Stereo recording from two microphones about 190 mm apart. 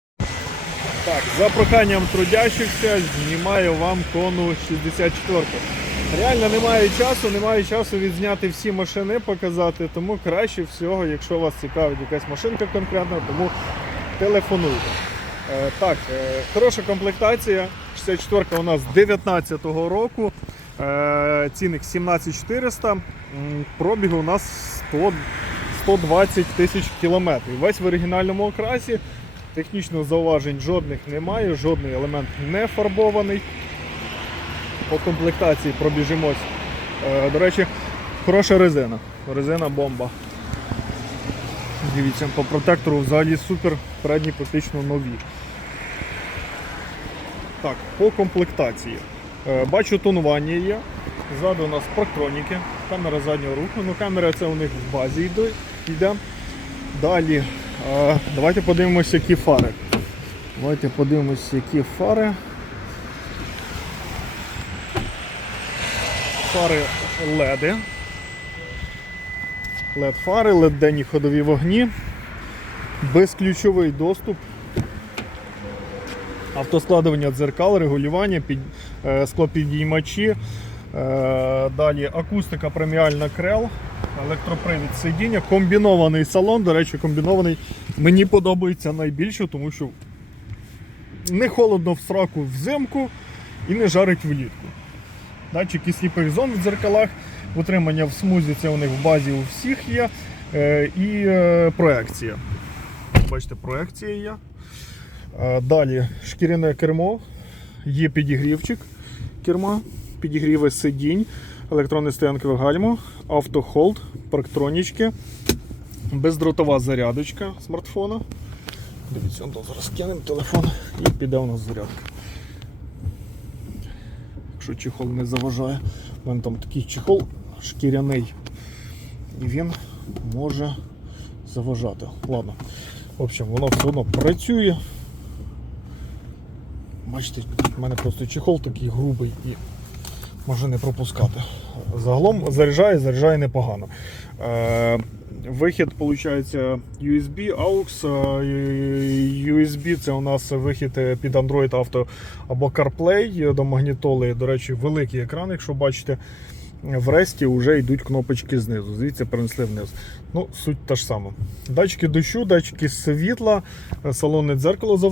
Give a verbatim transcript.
Так, за проханням трудящихся знімаю вам Кону шістдесят четвірку. Реально немає часу, немає часу відзняти всі машини, показати, тому краще всього, якщо вас цікавить якась машинка конкретна, тому телефонуйте. Е, так, е, хороша комплектація, шістдесят четвірка у нас дев'ятнадцятого року, е, цінник сімнадцять чотириста, пробіг у нас сто двадцять тисяч кілометрів. Весь в оригінальному окрасі, технічних зауважень жодних немає, жодний елемент не фарбований. По комплектації пробіжимось. Е, до речі, хороша резина. Резина бомба. Дивіться, по протектору взагалі супер, передні практично нові. Так, по комплектації. Е, бачу, тонування є. Ззаду у нас парктроніки, камера заднього руху. Ну, камера це у них в базі йде. Далі, е, давайте подивимося, які фари. Давайте подивимося, які фари. Фари леди, лед-фари, лед-денні ходові вогні, безключовий доступ, автоскладування дзеркал, регулювання, під, е, склопідіймачі, е, далі акустика преміальна крел, електропривід сидіння, комбінований салон, до речі, комбінований мені подобається найбільше, тому що не холодно в сраку взимку і не жарить влітку. Датчики сліпих зон в дзеркалах, утримання в смузі, це у них в базі у всіх є, е, і е, проекція. Бачите, проекція є. Е, далі шкіряне кермо, є підігрівчик керма, підігріви сидінь, електронне стоянкове гальмо, автохолд, парктронічки, бездротова зарядочка смартфона. Дивіться, зараз кинемо телефон і піде у нас зарядка. Якщо чехол не заважає. У мене там такий чехол шкіряний. І він може заважати. Ладно. В общем, воно все одно працює. Бачите, в мене просто чехол такий грубий і може не пропускати. Загалом заряджає, заряджає непогано. Е, вихід, виходить, ю ес бі, aux. ю ес бі це у нас вихід під Android Auto або CarPlay до магнітоли. До речі, великий екран, якщо бачите. В ресті вже йдуть кнопочки знизу, звідси перенесли вниз. Ну, суть та ж сама. Датчики дощу, датчики світла, салонне дзеркало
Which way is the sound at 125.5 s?
15° right (ahead or behind).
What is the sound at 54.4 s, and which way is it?
Speech, 10° right (ahead or behind).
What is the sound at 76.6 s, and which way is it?
Speech, centre (ahead or behind).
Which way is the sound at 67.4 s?
Centre (ahead or behind).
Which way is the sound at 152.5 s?
15° left (ahead or behind).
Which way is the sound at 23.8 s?
20° right (ahead or behind).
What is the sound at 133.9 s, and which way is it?
Speech, 30° right (ahead or behind).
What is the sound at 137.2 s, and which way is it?
Speech, 30° right (ahead or behind).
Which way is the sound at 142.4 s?
5° right (ahead or behind).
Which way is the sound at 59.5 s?
15° left (ahead or behind).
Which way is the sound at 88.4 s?
5° left (ahead or behind).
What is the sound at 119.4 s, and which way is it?
Speech, 30° right (ahead or behind).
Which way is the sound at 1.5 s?
Centre (ahead or behind).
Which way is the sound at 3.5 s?
5° right (ahead or behind).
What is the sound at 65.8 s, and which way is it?
Vehicle, 55° left (ahead or behind).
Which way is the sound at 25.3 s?
85° left.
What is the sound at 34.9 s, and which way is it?
Speech, 5° right (ahead or behind).